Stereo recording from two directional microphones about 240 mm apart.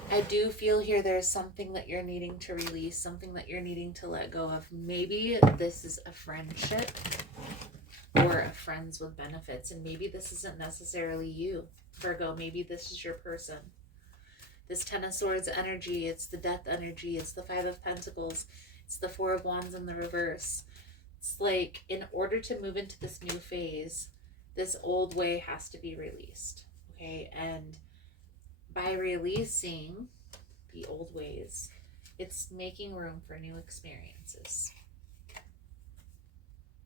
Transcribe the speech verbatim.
I do feel here there's something that you're needing to release, something that you're needing to let go of. Maybe this is a friendship or a friends with benefits, and maybe this isn't necessarily you, Virgo. Maybe this is your person. This Ten of Swords energy, it's the death energy, it's the Five of Pentacles, it's the Four of Wands in the reverse. It's like, in order to move into this new phase, this old way has to be released, okay? And by releasing the old ways, it's making room for new experiences.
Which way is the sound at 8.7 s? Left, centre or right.
Left.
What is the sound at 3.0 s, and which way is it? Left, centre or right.
A woman's voice, left.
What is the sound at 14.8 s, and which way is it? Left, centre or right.
A woman's voice, left.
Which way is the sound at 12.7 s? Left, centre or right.
Left.